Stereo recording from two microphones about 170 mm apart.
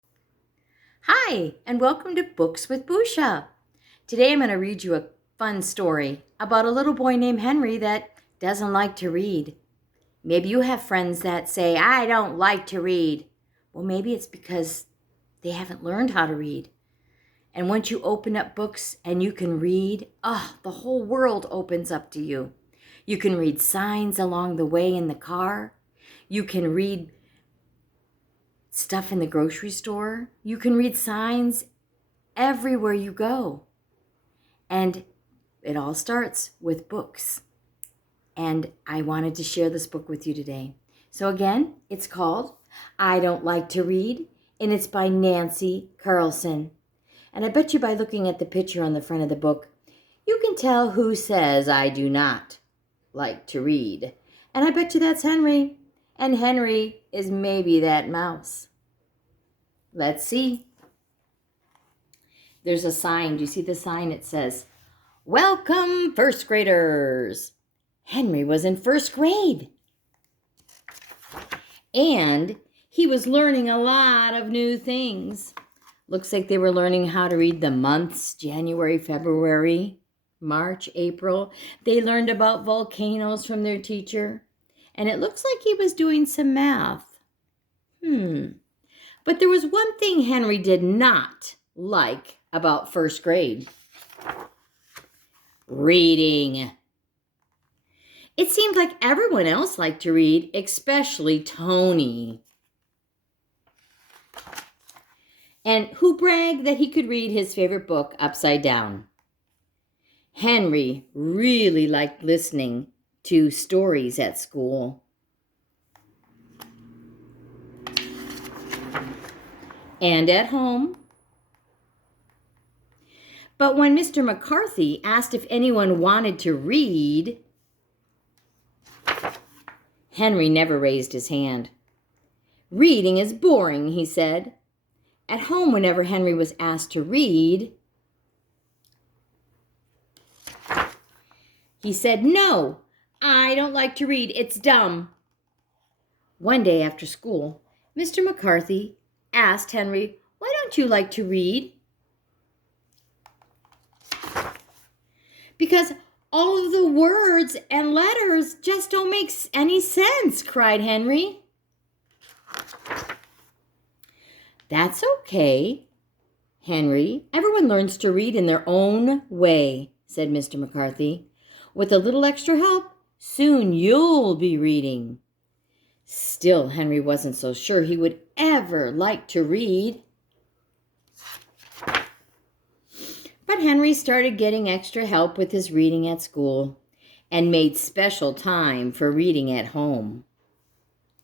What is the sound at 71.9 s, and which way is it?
A woman's voice, 35° left (ahead or behind).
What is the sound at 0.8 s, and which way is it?
Speech, 5° left (ahead or behind).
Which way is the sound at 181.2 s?
25° right (ahead or behind).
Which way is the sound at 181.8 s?
10° right (ahead or behind).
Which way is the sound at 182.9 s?
35° left (ahead or behind).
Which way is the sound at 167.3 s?
30° left (ahead or behind).